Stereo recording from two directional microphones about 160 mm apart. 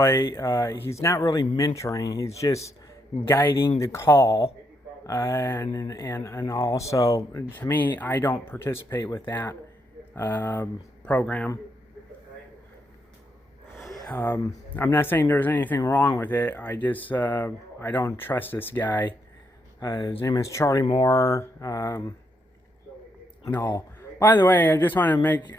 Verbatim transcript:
Uh, he's not really mentoring, he's just guiding the call, uh, and, and and also, to me, I don't participate with that um, program. Um, I'm not saying there's anything wrong with it, I just, uh, I don't trust this guy. Uh, his name is Charlie Moore. Um, no. By the way, I just want to make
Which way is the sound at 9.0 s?
25° left (ahead or behind).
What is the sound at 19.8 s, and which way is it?
Speech, 25° left (ahead or behind).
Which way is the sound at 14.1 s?
15° left (ahead or behind).